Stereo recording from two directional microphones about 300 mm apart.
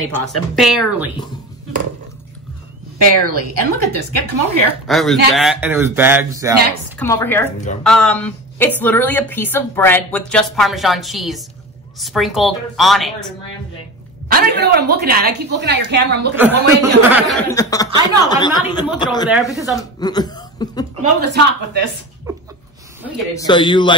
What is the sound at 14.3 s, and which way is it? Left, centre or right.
A woman's voice, right.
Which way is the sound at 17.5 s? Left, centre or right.
Centre.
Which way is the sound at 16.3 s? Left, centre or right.
Centre.